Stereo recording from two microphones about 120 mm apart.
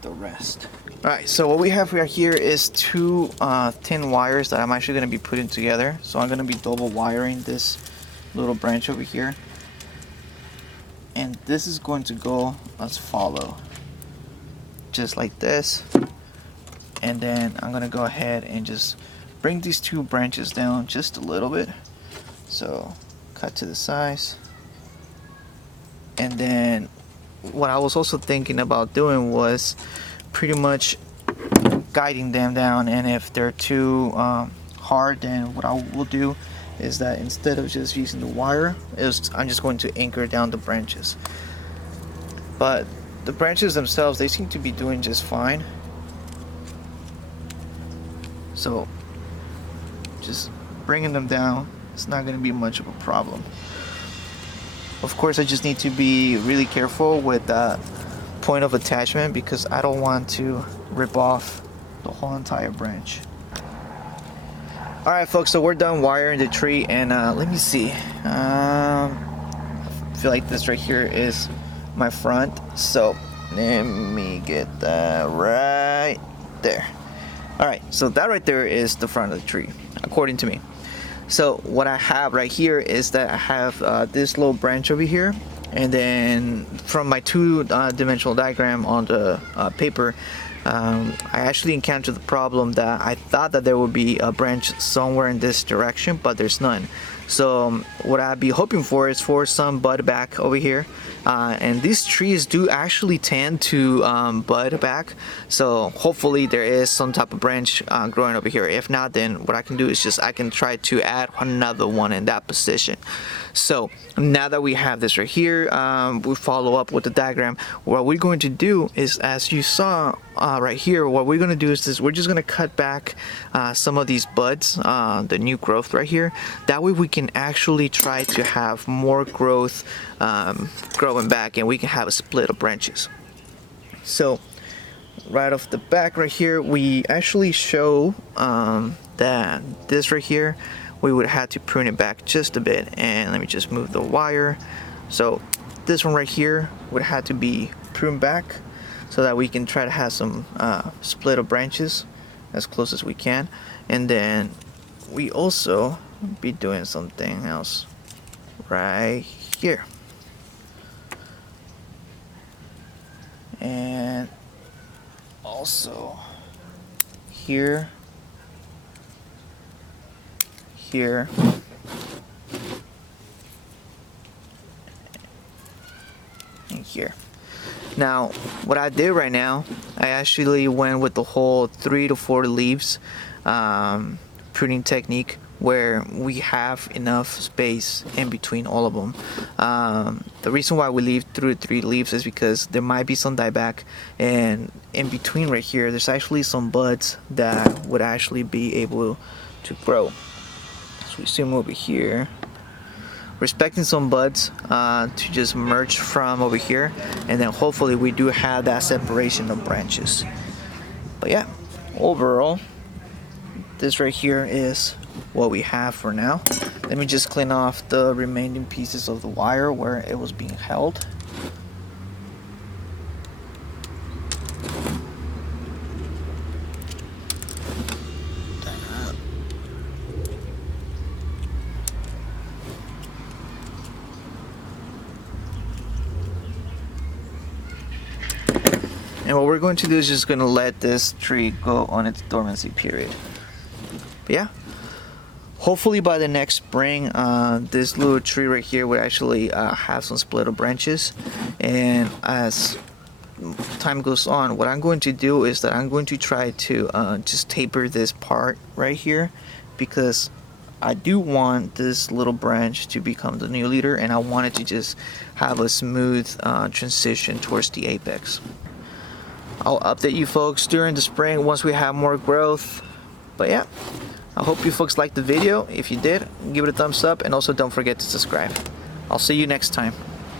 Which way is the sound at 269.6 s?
40° left (ahead or behind).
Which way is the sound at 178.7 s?
35° left (ahead or behind).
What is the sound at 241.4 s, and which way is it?
Speech, 50° left (ahead or behind).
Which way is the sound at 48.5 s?
30° left (ahead or behind).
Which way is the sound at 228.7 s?
30° left (ahead or behind).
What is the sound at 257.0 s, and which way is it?
Speech, 35° left (ahead or behind).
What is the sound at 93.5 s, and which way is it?
Speech, 40° left (ahead or behind).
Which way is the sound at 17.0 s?
30° left (ahead or behind).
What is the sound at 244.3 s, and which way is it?
Speech, 40° left (ahead or behind).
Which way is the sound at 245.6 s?
40° left (ahead or behind).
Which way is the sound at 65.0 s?
35° left (ahead or behind).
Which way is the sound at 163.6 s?
30° left (ahead or behind).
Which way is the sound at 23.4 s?
30° left (ahead or behind).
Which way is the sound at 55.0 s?
35° left (ahead or behind).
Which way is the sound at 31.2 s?
20° left (ahead or behind).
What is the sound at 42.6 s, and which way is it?
Speech, 25° left (ahead or behind).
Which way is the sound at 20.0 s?
35° left (ahead or behind).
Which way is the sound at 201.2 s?
40° left (ahead or behind).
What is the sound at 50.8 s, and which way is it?
Speech, 35° left (ahead or behind).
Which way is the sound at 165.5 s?
25° left (ahead or behind).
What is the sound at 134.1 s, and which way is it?
Speech, 40° left (ahead or behind).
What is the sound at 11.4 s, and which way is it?
Speech, 25° left (ahead or behind).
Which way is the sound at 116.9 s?
40° left (ahead or behind).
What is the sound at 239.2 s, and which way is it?
Speech, 35° left (ahead or behind).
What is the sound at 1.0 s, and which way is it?
Speech, 40° left (ahead or behind).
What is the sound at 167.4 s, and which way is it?
Speech, 30° left (ahead or behind).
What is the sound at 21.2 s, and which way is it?
Speech, 30° left (ahead or behind).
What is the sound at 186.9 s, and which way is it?
Speech, 35° left (ahead or behind).